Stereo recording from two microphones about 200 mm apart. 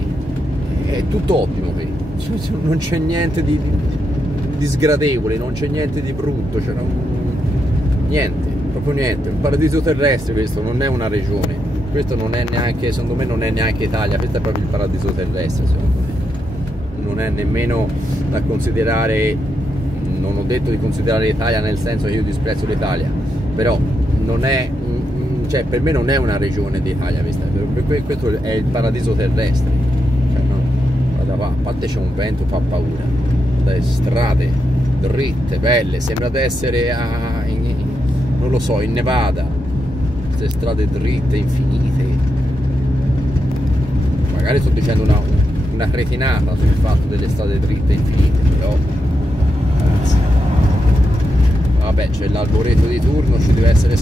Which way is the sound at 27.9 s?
20° right (ahead or behind).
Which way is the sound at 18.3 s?
15° right (ahead or behind).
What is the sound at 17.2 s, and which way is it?
Speech, 10° right (ahead or behind).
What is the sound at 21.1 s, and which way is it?
Speech, 20° right (ahead or behind).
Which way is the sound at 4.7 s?
15° right (ahead or behind).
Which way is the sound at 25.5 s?
20° right (ahead or behind).